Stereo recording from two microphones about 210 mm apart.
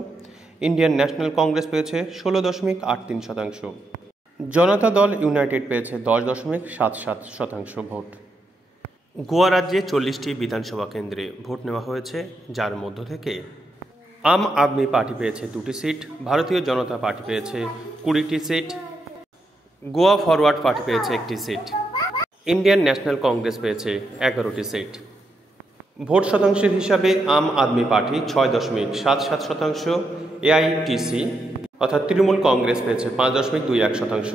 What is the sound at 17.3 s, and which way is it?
A man's voice, 5° right (ahead or behind).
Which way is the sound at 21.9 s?
20° left (ahead or behind).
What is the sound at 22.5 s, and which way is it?
A man's voice, centre (ahead or behind).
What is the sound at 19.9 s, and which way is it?
A man's voice, centre (ahead or behind).